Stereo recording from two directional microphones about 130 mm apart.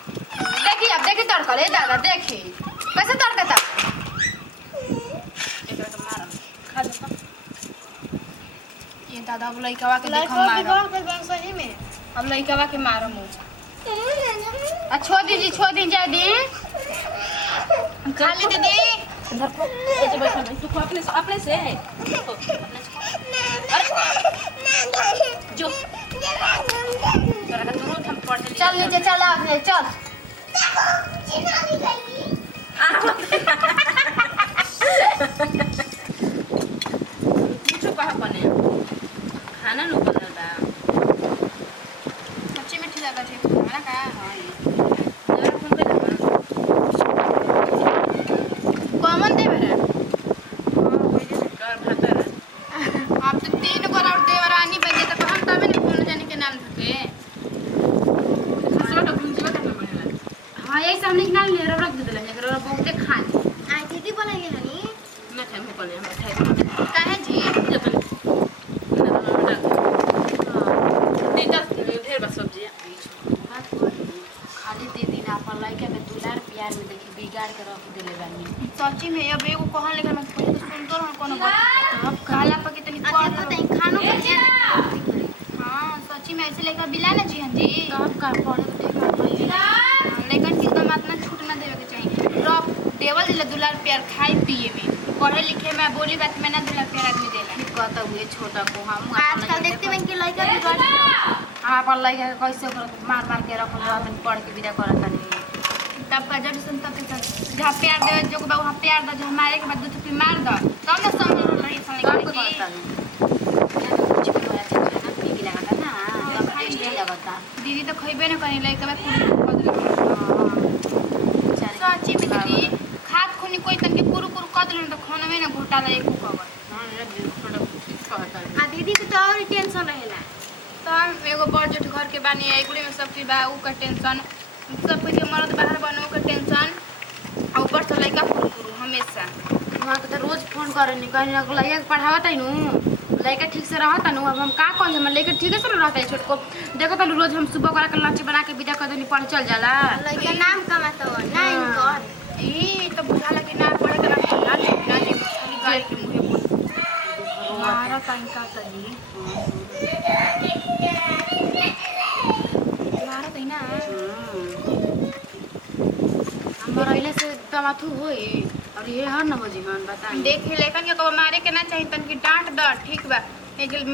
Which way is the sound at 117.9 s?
10° left (ahead or behind).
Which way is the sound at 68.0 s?
55° right (ahead or behind).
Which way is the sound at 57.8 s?
65° right (ahead or behind).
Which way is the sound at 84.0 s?
25° right (ahead or behind).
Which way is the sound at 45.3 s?
35° right (ahead or behind).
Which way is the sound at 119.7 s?
50° right (ahead or behind).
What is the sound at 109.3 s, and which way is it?
Speech, 10° left (ahead or behind).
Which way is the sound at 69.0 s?
40° right (ahead or behind).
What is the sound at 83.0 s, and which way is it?
Vehicle, 5° left (ahead or behind).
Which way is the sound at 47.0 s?
30° right (ahead or behind).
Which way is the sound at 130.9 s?
10° left (ahead or behind).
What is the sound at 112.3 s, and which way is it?
Boat, 10° left (ahead or behind).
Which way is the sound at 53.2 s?
Centre (ahead or behind).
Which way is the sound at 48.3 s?
30° right (ahead or behind).